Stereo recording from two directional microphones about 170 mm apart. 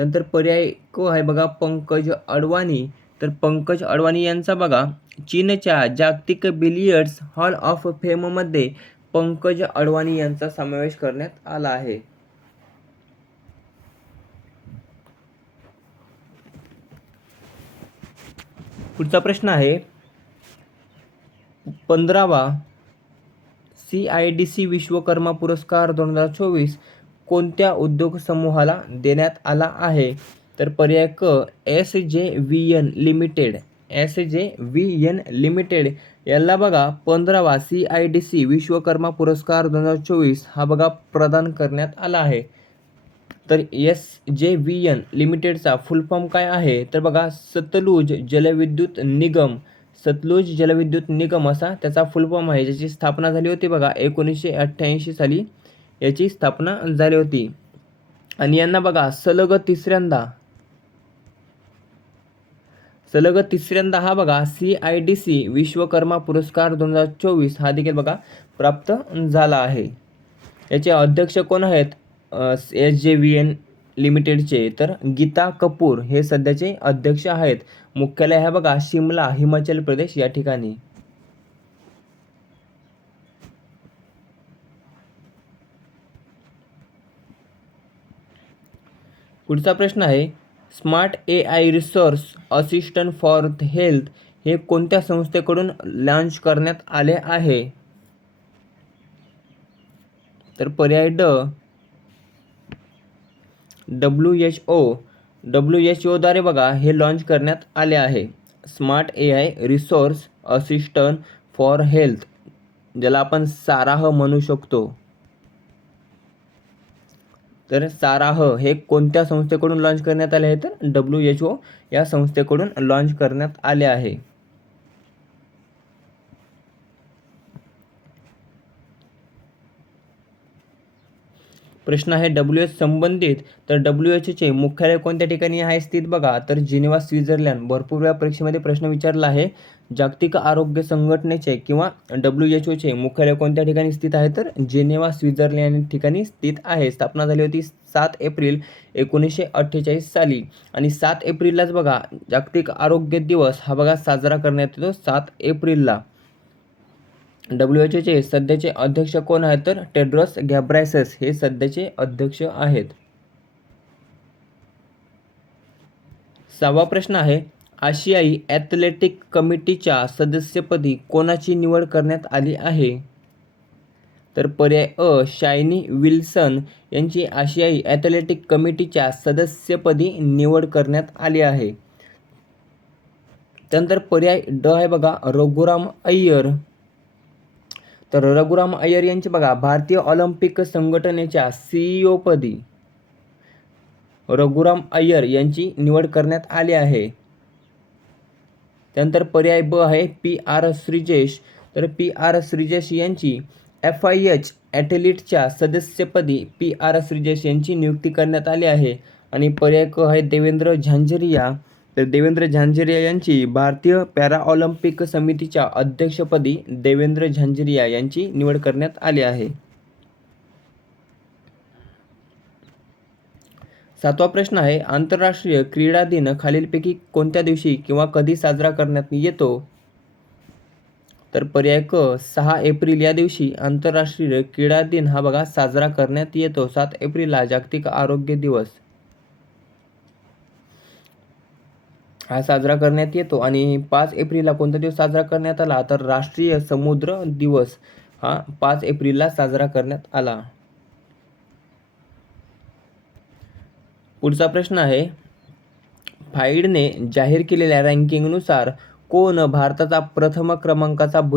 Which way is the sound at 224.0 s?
30° left (ahead or behind).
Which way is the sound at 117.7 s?
25° left (ahead or behind).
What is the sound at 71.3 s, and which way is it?
Speech, 25° left (ahead or behind).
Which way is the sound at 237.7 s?
25° left (ahead or behind).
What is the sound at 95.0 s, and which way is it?
Speech, 25° left (ahead or behind).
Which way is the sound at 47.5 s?
30° left (ahead or behind).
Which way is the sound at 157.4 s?
25° left (ahead or behind).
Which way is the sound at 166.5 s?
30° left (ahead or behind).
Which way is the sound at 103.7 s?
25° left (ahead or behind).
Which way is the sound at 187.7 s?
25° left (ahead or behind).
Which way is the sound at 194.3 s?
25° left (ahead or behind).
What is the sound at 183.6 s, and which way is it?
Speech, 25° left (ahead or behind).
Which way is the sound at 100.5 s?
25° left (ahead or behind).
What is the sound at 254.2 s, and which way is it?
Speech, 30° left (ahead or behind).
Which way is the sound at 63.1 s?
25° left (ahead or behind).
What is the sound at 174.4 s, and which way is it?
Speech, 25° left (ahead or behind).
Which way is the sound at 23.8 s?
25° left (ahead or behind).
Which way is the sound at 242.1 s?
25° left (ahead or behind).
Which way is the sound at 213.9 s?
15° left (ahead or behind).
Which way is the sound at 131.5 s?
25° left (ahead or behind).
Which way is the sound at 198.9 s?
30° left (ahead or behind).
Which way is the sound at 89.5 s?
25° left (ahead or behind).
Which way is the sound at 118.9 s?
25° left (ahead or behind).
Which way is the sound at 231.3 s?
30° left (ahead or behind).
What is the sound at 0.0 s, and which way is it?
Speech, 25° left (ahead or behind).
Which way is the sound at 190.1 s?
20° left (ahead or behind).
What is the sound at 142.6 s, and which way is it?
Speech, 30° left (ahead or behind).